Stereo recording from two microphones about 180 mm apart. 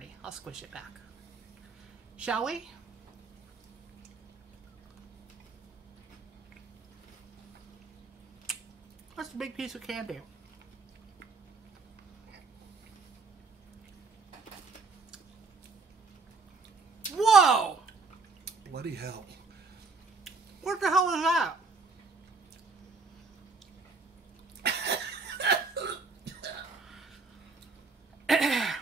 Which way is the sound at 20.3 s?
Centre (ahead or behind).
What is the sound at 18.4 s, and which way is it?
Drip, 65° right (ahead or behind).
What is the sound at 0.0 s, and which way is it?
Speech, 5° right (ahead or behind).